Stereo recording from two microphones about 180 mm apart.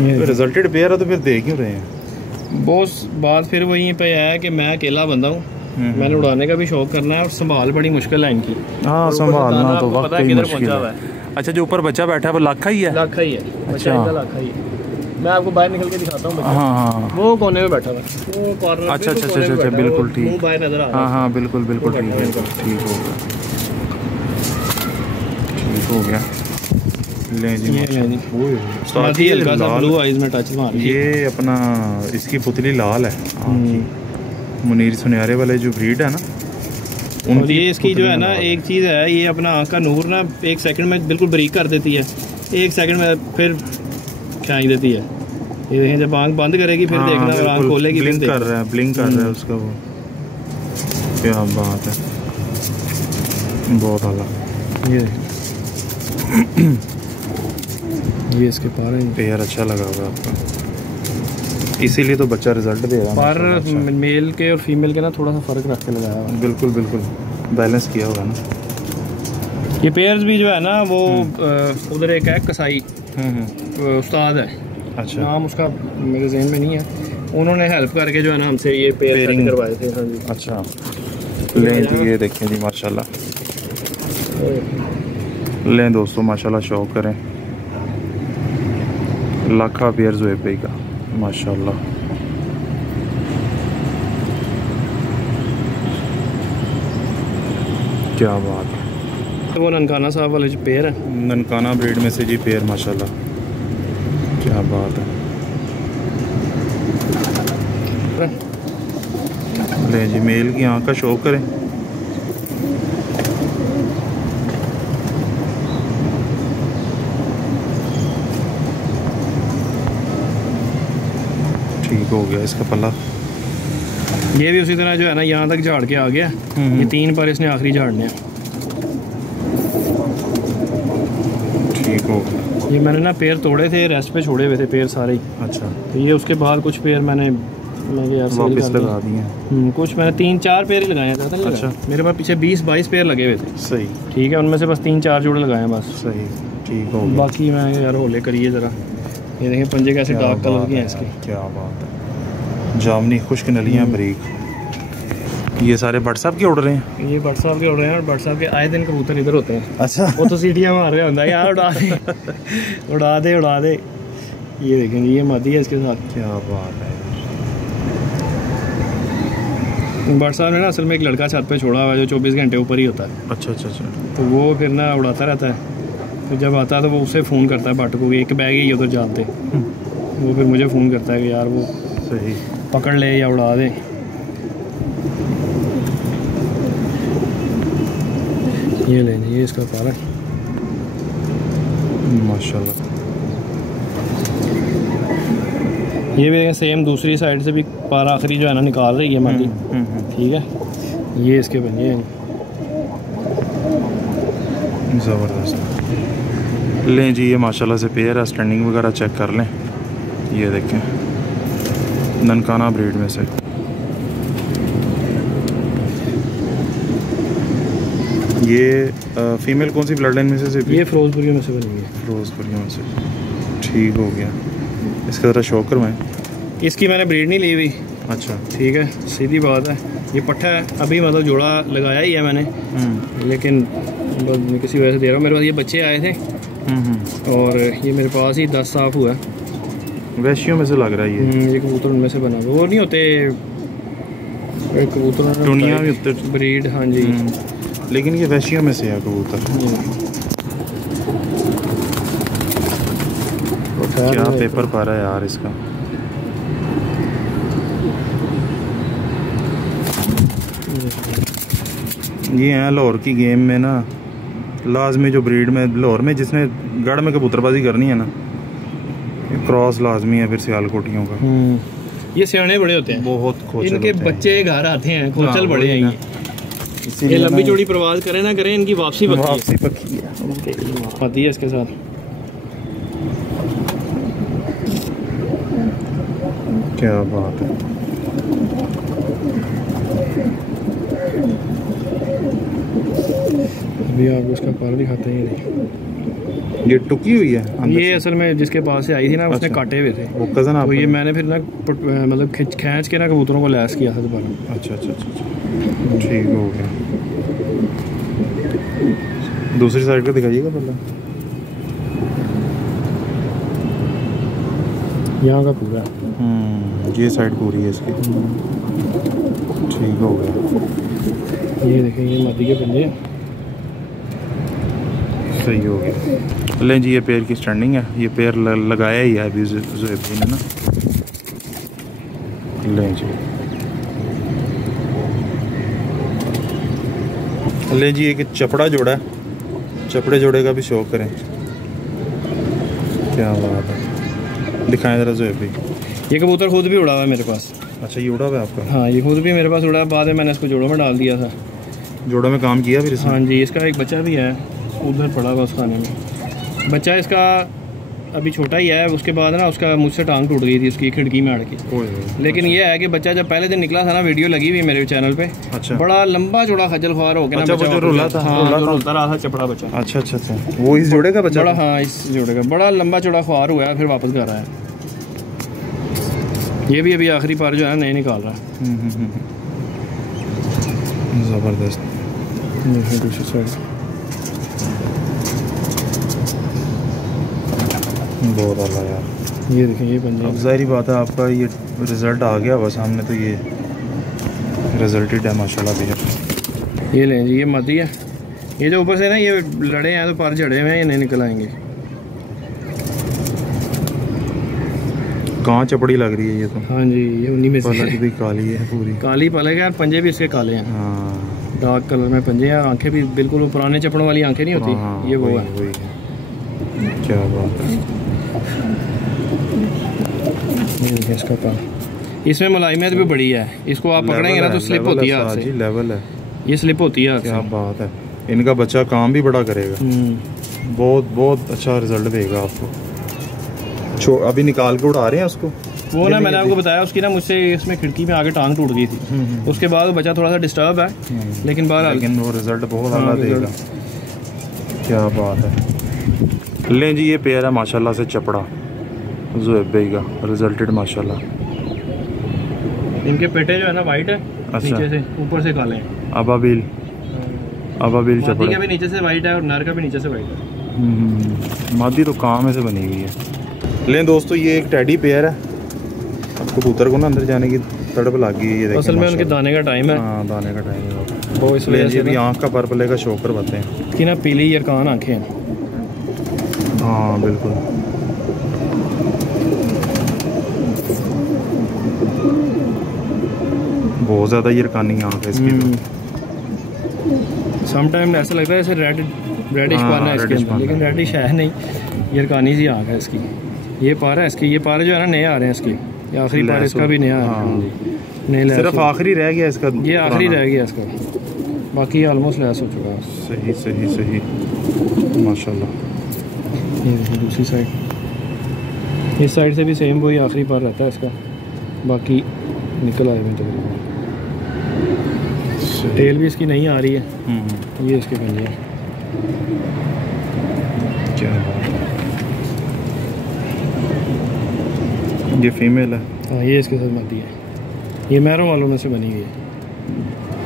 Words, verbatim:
Resulted pair है तो फिर दे क्यों रहे हैं? बॉस बात फिर वही पे है कि मैं अकेला बंदा हूँ, मैंने उड़ाने का भी शौक करना है और संभाल बड़ी मुश्किल है इनकी। हाँ संभालना तो वाकई मुश्किल है। अच्छा जो ऊपर बच्चा बैठा है वो लाखा ही है? लाखा ही है, अच्छा लाखा ही है। मैं आपको बाहर निकल के दिखाता हूँ। हाँ हाँ वो कोने में बैठा हुआ है वो कॉर्नर। अच्छा अच्छा अच्छा अच्छा बिल्कुल ठीक, बाहर नजर आ रहा है। हाँ हाँ बिल्कुल बिल्कुल ठीक है, ठीक हो गया ठीक हो गया। ले जी जी हल्का सा ब्लू आइज में टच मार, ये अपना इसकी पुतली लाल है मुनीर सुनहरे वाले जो ब्रीड है ना, और ये इसकी जो है ना एक चीज़ है, ये अपना आँख का नूर ना एक सेकंड में बिल्कुल ब्रीक कर देती है, एक सेकंड में फिर खींच देती है। ये देखें जब आँख बंद करेगी फिर देखना, अगर आँख खोलेगी ब्लिंक कर रहा है, ब्लिंक कर रहा है उसका वो। क्या बात है, बहुत आला। ये ये इसके पर पेयर अच्छा लगा हुआ आपका, इसीलिए तो बच्चा रिजल्ट दे रहा है। पर मेल के और फीमेल के ना थोड़ा सा फ़र्क रख के लगाया हुआ। बिल्कुल बिल्कुल बैलेंस किया हुआ ना। ये पेयर्स भी जो है ना वो उधर एक है कसाई उस्ताद है, अच्छा नाम उसका मेरे जहन में नहीं है, उन्होंने हेल्प करके जो है ना हमसे ये पेयरिंग करवाए थे। हाँ जी अच्छा लें जी, ये देखें जी माशाल्लाह, लें दोस्तों माशाल्लाह शौक करें। लाखा पेयर ज़ुहैब भाई का माशाल्लाह। क्या बात है। वो ननकाना साहब वाले जो पेयर है, ननकाना ब्रीड में से जी पेयर माशाल्लाह, क्या बात है। ले जी मेल की आँख का शो करें। ठीक हो गया इसका पल्ला। ये भी उसी तरह जो है ना यहाँ तक झाड़ के आ गया, ये तीन पर इसने आखिरी झाड़ने हैं। ठीक हो गया। ये मैंने ना पेड़ तोड़े थे, रेस्ट पे छोड़े हुए थे पेड़ सारे ही। अच्छा तो ये उसके बाद कुछ पेड़ मैंने वापस लगा दिए, कुछ मैंने तीन चार पेड़ ही लगाए थे। अच्छा मेरे पास पीछे बीस बाईस पेड़ लगे हुए थे। सही ठीक है, उनमें से बस तीन चार जोड़े लगाए हैं बस। सही ठीक हो, बाकी मैं यार होले करिए ज़रा। ये देखें पंजे कैसे डार्क कलर के हैं इसके। क्या बात है, जामनी खुश्क नलियाँ बरीक। ये सारे बट साहब के उड़ रहे हैं, ये बट साहब के उड़ रहे हैं, और बट साहब के आए दिन कबूतर इधर होते हैं। अच्छा वो तो सीटियाँ मार रहे होता है यार, उड़ा दे उड़ा दे उड़ा दे। ये देखेंगे ये मादी है इसके साथ। क्या बात है। बट साहब ने ना असल में एक लड़का छत पे छोड़ा हुआ है जो चौबीस घंटे ऊपर ही होता है। अच्छा अच्छा अच्छा तो वो फिर ना उड़ाता रहता है, तो जब आता है तो वो उससे फ़ोन करता है बट को, एक बैग ही उधर जाते, वो फिर मुझे फ़ोन करता है कि यार वो सही पकड़ ले या उड़ा दे। ये ले ये इसका पारा माशाल्लाह। ये भी सेम दूसरी साइड से भी पारा आखिरी जो है ना निकाल रही है मादी। ठीक है ये इसके बन ये ज़बरदस्त। लें जी ये माशाल्लाह से पेयर है, स्टैंडिंग वगैरह चेक कर लें। ये देखें ननकाना ब्रीड में से। ये फीमेल कौन सी ब्लड लाइन में से? ये फिरोजपुरी में से बनी है। फिरोजपुरी में से ठीक हो गया। इसका ज़रा शौक करवाएं। इसकी मैंने ब्रीड नहीं ली हुई। अच्छा ठीक है सीधी बात है। ये पट्ठा है अभी, मतलब जोड़ा लगाया ही है मैंने, लेकिन किसी वजह से दे रहा हूँ। मेरे पास ये बच्चे आए थे और ये मेरे पास ही दस साफ हुआ। वैशियों में से लग रहा है ये। ये कबूतर उनमें से बना हुआ, वो नहीं होते कबूतर दुनिया में होते ब्रीड। हाँ जी लेकिन ये वैशियों में से है कबूतर। क्या पेपर पा रहा है यार इसका। ये है लाहौर की गेम में ना लाजमी, जो ब्रीड में लाहौर में जिसने गढ़ में कबूतरबाजी करनी है ना, क्रॉस लाजमी है फिर सियालकोटियों का। ये सियाने बड़े होते हैं, बहुत खोचल इनके बच्चे घर आते हैं, खोचल बड़े हैं। ये लंबी चौड़ी प्रवास करें ना करें, इनकी वापसी वापसी पक्की है इसके साथ। क्या बात है। अभी आप उसका पर दिखाते हैं। नहीं ये टुकी हुई है, ये असल में जिसके पास से आई थी ना उसने अच्छा। काटे हुए थे वो कज़न आप, तो ये मैंने फिर ना मतलब खींच खींच के ना कबूतरों को लैस किया था दोबारा। अच्छा अच्छा अच्छा ठीक हो गया। दूसरी साइड का दिखाइएगा पहले। यहाँ का पूरा ये साइड पूरी है इसकी। ठीक हो गया। ये देखें ये मादी के पंजे सही हो गया। लें जी ये पैर की स्टैंडिंग है, ये पैर लगाया ही है अभी ज़ुहैब ने ना। लें जी लें जी एक चपड़ा जोड़ा है, चपड़े जोड़े का भी शौक करें। क्या बात है, दिखाएं ज़रा ज़ुहैब भाई। ये कबूतर खुद भी उड़ा हुआ है मेरे पास। अच्छा ये उड़ा हुआ है आपका? हाँ ये खुद भी मेरे पास उड़ा है, बाद में मैंने इसको जोड़ों में डाल दिया था। जोड़ों में काम किया फिर इसमें? हाँ जी, इसका एक बच्चा भी है उधर पड़ा हुआ उस खाने में। बच्चा इसका अभी छोटा ही है, उसके बाद ना उसका मुझसे टांग टूट गई थी उसकी खिड़की में अड़ के। लेकिन अच्छा। ये है कि बच्चा जब पहले दिन निकला था ना, वीडियो लगी हुई मेरे चैनल पे। अच्छा। बड़ा लंबा चौड़ा खजल ख्वार हो गया ना बच्चा, रोला था। हाँ रोता रहा था चपड़ा बच्चा। अच्छा अच्छा अच्छा वो इस जोड़े का बच्चा? बड़ा हाँ इस जोड़े का बड़ा लंबा चौड़ा ख्वार हुआ है, फिर वापस घर आया। ये भी अभी आखिरी पार जो है नहीं निकाल रहा। ज़बरदस्त। बहुत आला यार। ये देखें ये पंजाब, ज़ाहिर बात है आपका ये रिज़ल्ट आ गया बस सामने, तो ये रिजल्टेड है माशाल्लाह भी है। ये लें जी ये मादी है, ये जो ऊपर से ना ये लड़े हैं तो पर जड़े हुए हैं, ये नहीं निकल आएंगे। कहाँ चपड़ी लग रही है ये तो? हाँ जी ये उन्हीं में से पलक भी काली है, पूरी काली पलक है, पंजे भी इसके काले हैं। हाँ डार्क कलर में पंजे हैं, आंखें भी बिल्कुल वो पुराने चपड़ों वाली आंखें नहीं होती। हाँ, ये वो है, वही है। क्या बात है। ये इसका पार, इसमें मुलायमियत भी बड़ी है, इसको आप पकड़ेंगे ना तो स्लिप होती है हाथ से। लेवल है, ये स्लिप होती है। क्या बात है। इनका बच्चा काम भी बड़ा करेगा, बहुत बहुत अच्छा रिजल्ट देगा आपको। अभी निकाल के उड़ा रहे हैं उसको। वो ना मैंने आपको बताया उसकी ना मुझसे इसमें खिड़की में आगे टांग टूट गई थी, उसके बाद वो बच्चा थोड़ा सा डिस्टर्ब है, लेकिन बाहर लेकिन वो रिजल्ट बहुत आला देगा। क्या बात है। लें जी ये पेयर है माशाल्लाह से चपड़ा ज़ुहैब भाई का, रिजल्टेड माशाल्लाह। इनके पेटे जो है ना वाइट है। अच्छा। नीचे से ऊपर से काले हैं। अबाबिल अबाबिल चपड़ा का भी नीचे से वाइट है और नर का भी नीचे से वाइट है। मादी तो काम में से बनी हुई है। लें दोस्तों ये एक टैडी पेयर है, कबूतर को ना अंदर जाने की तड़प लग गई है। असल में उनके दाने का टाइम है। हाँ दाने का टाइम है वो, इसलिए ये भी आँख का पर्पले का शौक करवाते हैं कि ना पीली यरकान आँखें हैं। हाँ बिल्कुल। बहुत ज़्यादा यरकानी आँख है इसकी। समटाइम ऐसा लगता है जैसे रेड रेडिश पाना है इसके अंदर, लेकिन रेडिश है नहीं, यरकानी सी आँख है इसकी। ये पारा है इसकी, ये पारे जो है ना नए आ रहे हैं इसकी, ये आखिरी पार इसका भी नया है। नहीं सिर्फ आखिरी रह गया इसका, ये आखिरी रह गया इसका, बाकी ऑलमोस्ट लैस हो चुका है। सही सही सही माशाल्लाह। ये दूसरी साइड, इस साइड से भी सेम वही आखिरी पार रहता है इसका, बाकी निकल आए हुए तकरीबन। टेल भी इसकी नहीं आ रही है। ये इसके पंजे हैं। क्या बात है। ये फीमेल है। हाँ ये इसके साथ मादी है, ये मैरों वालों में से बनी हुई है।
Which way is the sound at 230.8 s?
55° left (ahead or behind).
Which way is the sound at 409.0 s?
65° left (ahead or behind).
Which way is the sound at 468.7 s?
65° left (ahead or behind).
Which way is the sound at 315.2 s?
25° left (ahead or behind).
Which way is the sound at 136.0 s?
30° left (ahead or behind).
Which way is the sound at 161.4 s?
80° left.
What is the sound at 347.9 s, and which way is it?
Speech, 5° right (ahead or behind).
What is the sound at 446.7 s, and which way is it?
A man's voice, 10° right (ahead or behind).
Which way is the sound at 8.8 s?
25° left (ahead or behind).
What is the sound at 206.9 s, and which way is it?
Speech, 5° right (ahead or behind).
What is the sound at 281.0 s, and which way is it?
Speech, 45° left (ahead or behind).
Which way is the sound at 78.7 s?
25° left (ahead or behind).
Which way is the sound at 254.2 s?
5° right (ahead or behind).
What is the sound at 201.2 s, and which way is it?
Speech, 75° left (ahead or behind).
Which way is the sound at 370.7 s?
15° left (ahead or behind).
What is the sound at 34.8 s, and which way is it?
Speech, 5° right (ahead or behind).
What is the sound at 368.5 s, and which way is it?
A man's voice, 15° left (ahead or behind).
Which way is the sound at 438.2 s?
50° left (ahead or behind).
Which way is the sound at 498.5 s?
10° right (ahead or behind).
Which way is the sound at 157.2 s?
50° left (ahead or behind).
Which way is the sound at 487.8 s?
60° left (ahead or behind).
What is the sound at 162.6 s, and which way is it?
Speech, 55° left (ahead or behind).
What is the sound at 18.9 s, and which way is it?
Speech, 10° right (ahead or behind).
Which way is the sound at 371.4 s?
55° left (ahead or behind).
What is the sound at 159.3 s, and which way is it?
Speech, 25° left (ahead or behind).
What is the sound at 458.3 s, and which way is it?
Speech, 80° right.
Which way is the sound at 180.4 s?
55° left (ahead or behind).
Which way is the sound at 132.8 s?
60° left (ahead or behind).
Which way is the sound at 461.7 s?
5° right (ahead or behind).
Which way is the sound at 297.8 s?
60° left (ahead or behind).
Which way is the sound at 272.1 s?
65° left (ahead or behind).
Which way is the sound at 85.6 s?
10° right (ahead or behind).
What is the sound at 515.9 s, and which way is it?
Speech, 60° left (ahead or behind).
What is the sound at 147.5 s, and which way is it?
Speech, 80° left.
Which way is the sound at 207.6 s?
Centre (ahead or behind).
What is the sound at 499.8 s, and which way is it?
Speech, 65° left (ahead or behind).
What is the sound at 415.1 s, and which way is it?
Speech, 60° left (ahead or behind).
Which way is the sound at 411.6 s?
65° left (ahead or behind).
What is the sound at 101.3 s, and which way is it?
Speech, 5° right (ahead or behind).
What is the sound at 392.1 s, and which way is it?
Speech, centre (ahead or behind).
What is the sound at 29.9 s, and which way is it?
Speech, 35° left (ahead or behind).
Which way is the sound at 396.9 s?
60° left (ahead or behind).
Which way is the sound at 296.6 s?
5° right (ahead or behind).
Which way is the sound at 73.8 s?
75° left (ahead or behind).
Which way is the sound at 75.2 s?
55° left (ahead or behind).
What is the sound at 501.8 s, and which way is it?
Speech, 60° left (ahead or behind).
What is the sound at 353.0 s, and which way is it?
Speech, 60° left (ahead or behind).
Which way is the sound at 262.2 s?
15° right (ahead or behind).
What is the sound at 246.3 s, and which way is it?
Speech, 65° left (ahead or behind).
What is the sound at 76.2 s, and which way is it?
Speech, 65° left (ahead or behind).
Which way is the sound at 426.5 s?
70° left (ahead or behind).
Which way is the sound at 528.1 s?
50° left (ahead or behind).